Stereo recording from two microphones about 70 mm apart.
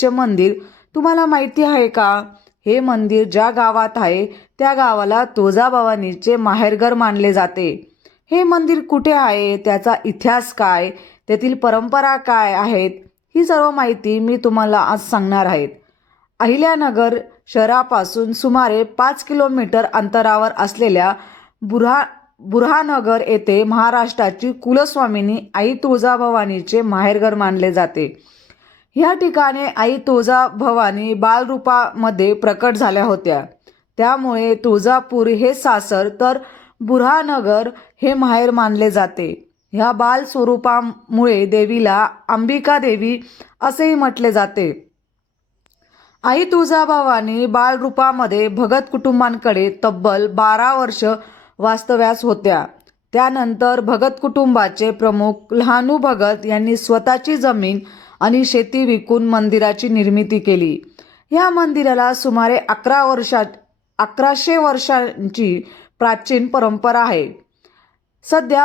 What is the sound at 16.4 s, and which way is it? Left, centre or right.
A woman's voice, left.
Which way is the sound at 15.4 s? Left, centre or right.
Left.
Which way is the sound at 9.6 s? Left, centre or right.
Left.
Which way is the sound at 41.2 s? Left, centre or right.
Left.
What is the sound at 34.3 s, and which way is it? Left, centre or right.
Speech, left.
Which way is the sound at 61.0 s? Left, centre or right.
Left.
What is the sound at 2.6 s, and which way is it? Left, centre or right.
A woman's voice, left.